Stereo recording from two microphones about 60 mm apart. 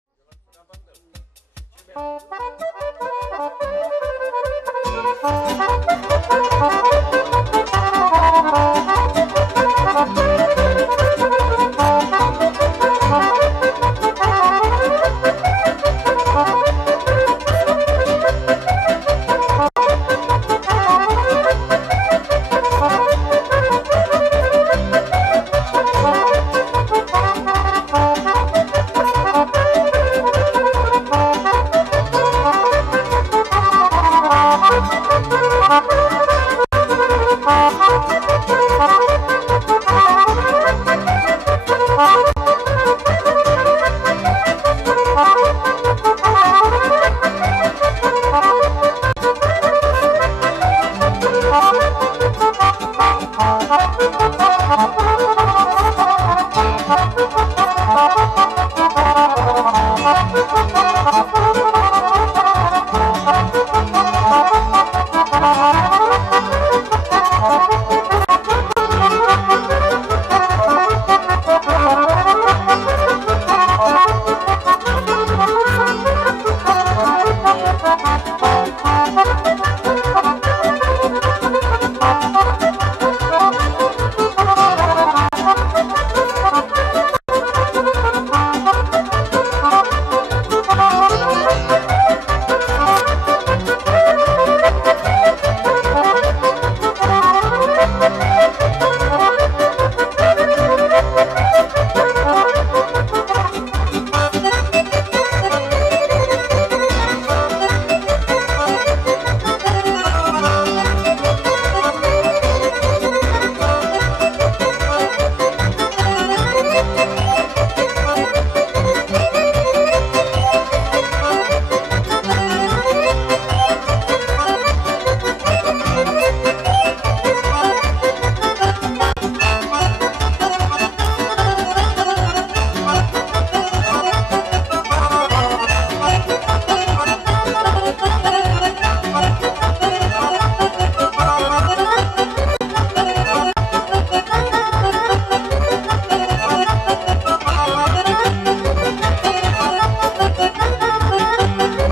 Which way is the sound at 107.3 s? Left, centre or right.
Centre.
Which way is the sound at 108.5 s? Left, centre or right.
Centre.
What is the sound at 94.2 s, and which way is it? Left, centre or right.
Music, centre.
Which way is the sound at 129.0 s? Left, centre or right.
Centre.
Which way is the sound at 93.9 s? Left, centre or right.
Centre.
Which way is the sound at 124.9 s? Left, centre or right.
Centre.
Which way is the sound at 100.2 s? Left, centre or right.
Centre.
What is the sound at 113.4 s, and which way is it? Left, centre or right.
Music, centre.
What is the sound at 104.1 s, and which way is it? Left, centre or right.
Music, centre.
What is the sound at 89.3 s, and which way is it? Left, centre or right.
Music, centre.